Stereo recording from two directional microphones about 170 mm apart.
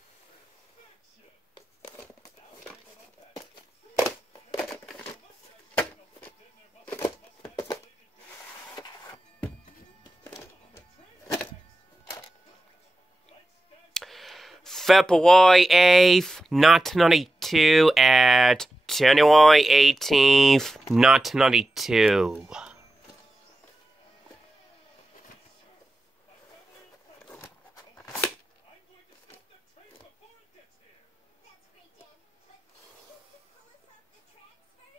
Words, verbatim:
February eighth, nineteen ninety-two at January eighteenth, nineteen ninety-two.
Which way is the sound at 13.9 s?
Centre (ahead or behind).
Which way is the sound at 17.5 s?
Centre (ahead or behind).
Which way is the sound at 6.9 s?
15° left (ahead or behind).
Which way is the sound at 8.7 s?
20° left (ahead or behind).